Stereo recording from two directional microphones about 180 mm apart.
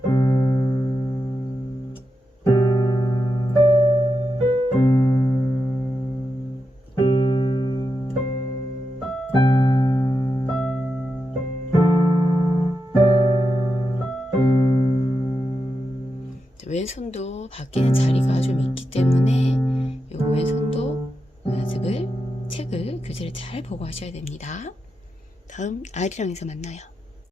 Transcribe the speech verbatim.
왼손도 바뀌는 자리가 좀 있기 때문에 이 왼손도 연습을, 책을, 교재를 잘 보고 하셔야 됩니다. 다음 아리랑에서 만나요.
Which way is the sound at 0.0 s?
20° left (ahead or behind).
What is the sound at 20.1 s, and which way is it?
Music, 35° left (ahead or behind).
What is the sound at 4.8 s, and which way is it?
Keyboard, 25° left (ahead or behind).